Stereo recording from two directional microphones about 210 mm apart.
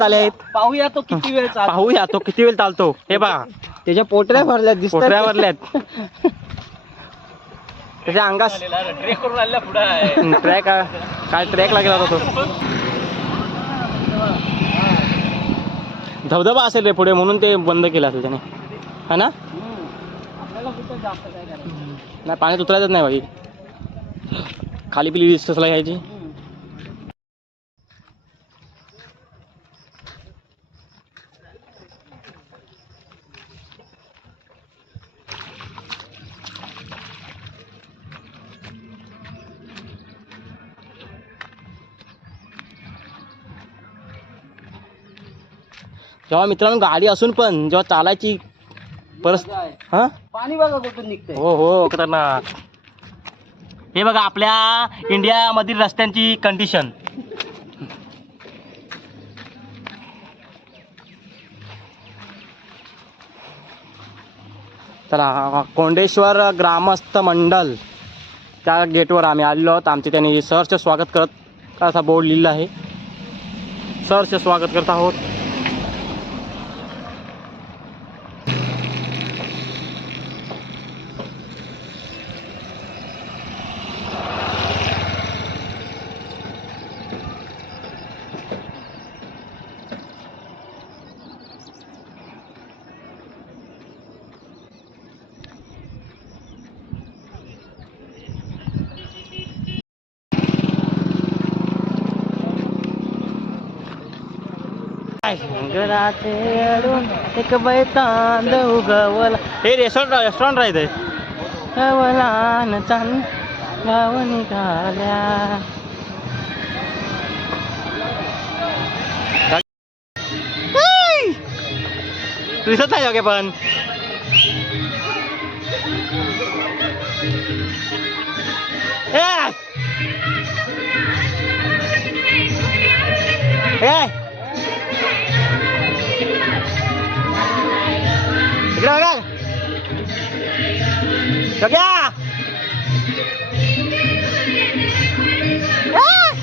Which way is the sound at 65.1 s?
15° right (ahead or behind).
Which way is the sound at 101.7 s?
5° left (ahead or behind).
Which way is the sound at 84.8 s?
45° left (ahead or behind).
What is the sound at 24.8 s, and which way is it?
Speech, 20° right (ahead or behind).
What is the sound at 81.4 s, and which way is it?
Boat, 55° right (ahead or behind).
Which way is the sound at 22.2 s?
25° right (ahead or behind).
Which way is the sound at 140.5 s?
40° left (ahead or behind).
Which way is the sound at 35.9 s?
20° right (ahead or behind).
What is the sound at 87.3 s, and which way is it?
Reversing beeps, 45° left (ahead or behind).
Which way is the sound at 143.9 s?
40° left (ahead or behind).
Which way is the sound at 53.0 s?
15° right (ahead or behind).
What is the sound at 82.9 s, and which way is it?
Vehicle, 45° right (ahead or behind).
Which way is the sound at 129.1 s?
5° left (ahead or behind).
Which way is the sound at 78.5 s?
50° right (ahead or behind).